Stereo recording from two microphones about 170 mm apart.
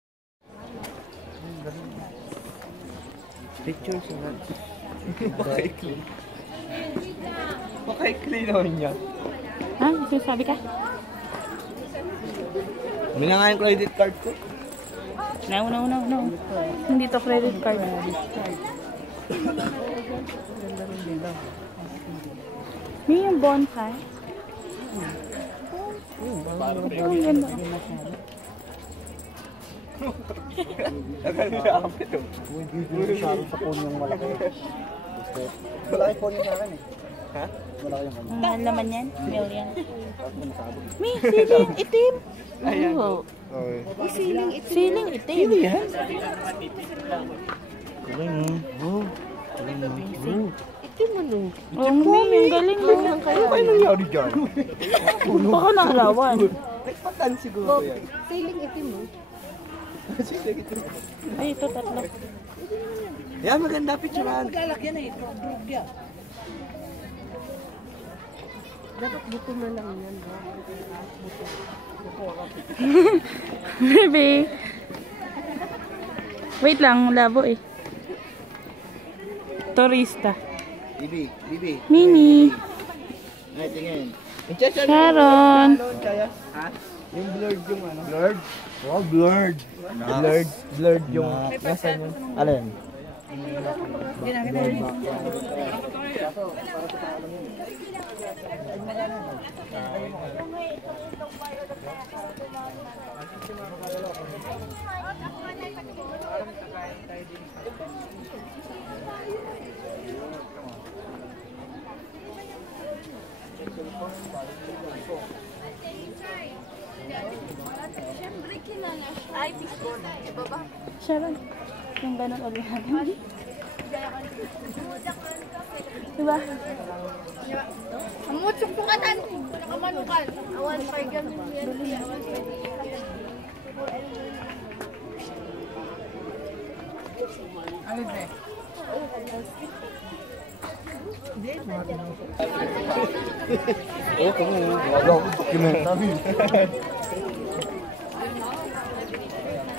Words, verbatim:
Picture sa natin. Makaikli. Makaikli naman niya. Ha? Sabi ka? May na nga yung credit card ko. No, no, no, no. Hindi to credit card. May yung bonsai. Oh, yan na. Nagkakilapit ito. Hindi siya sa phone yung malaki. Malaki phone yung akin eh. Ha? Malaki yung phone. Ang laman yan? Million. May siling itim. Ayan. May siling itim. Siling itim. Sino yan? Galing mo. Oh. Galing mo. Itim ano? Itim mo. May galing mo. Ano kayo nangyari dyan? Baka naalawan. Nagpatan siguro yan. Siling itim mo. Ay, ito tatlo. Yan, maganda picturean. Maglalak yan eh, drug yan. Dapat buto na lang yan. Buto. Baby. Wait lang, labo eh. Turista. Bibi, Bibi. Mini. Ay, tingin. Sharon. Ha? Yung blurred yung ano? Blurred? Oh, blurred. Blurred. Blurred yung nasa mo. Alin? Ay, fishbone. Iba ba? Sharon, yung ganun ulit natin. Diba? Ang mutsok po katan. Nakamanukan. Awan pa yung ano ba? Oh, kamu wala documentary.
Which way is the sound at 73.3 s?
15° right (ahead or behind).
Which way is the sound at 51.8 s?
25° right (ahead or behind).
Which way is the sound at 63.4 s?
20° right (ahead or behind).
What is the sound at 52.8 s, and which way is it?
Speech, 35° right (ahead or behind).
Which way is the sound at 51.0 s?
40° right (ahead or behind).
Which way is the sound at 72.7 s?
Centre (ahead or behind).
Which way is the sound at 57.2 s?
20° right (ahead or behind).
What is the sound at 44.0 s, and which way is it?
Speech, 45° right (ahead or behind).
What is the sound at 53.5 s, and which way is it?
Speech, 15° right (ahead or behind).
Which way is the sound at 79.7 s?
60° right (ahead or behind).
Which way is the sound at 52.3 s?
10° right (ahead or behind).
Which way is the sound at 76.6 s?
15° right (ahead or behind).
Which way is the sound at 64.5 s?
50° left (ahead or behind).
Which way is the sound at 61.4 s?
5° left (ahead or behind).